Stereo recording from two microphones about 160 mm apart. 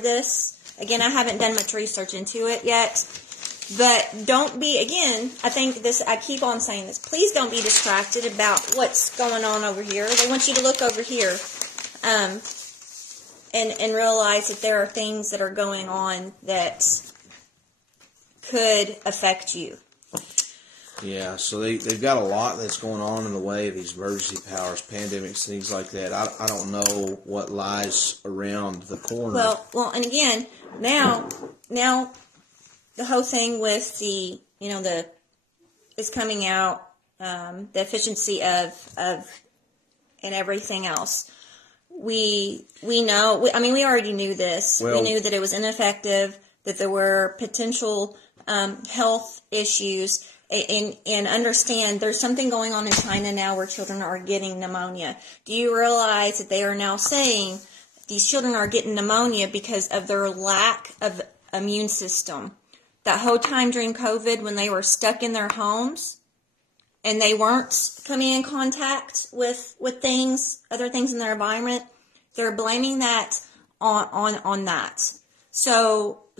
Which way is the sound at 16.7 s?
40° left (ahead or behind).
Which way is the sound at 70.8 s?
10° right (ahead or behind).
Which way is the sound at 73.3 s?
10° right (ahead or behind).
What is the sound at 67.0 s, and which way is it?
Speech, 15° right (ahead or behind).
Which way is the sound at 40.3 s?
15° right (ahead or behind).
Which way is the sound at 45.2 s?
15° right (ahead or behind).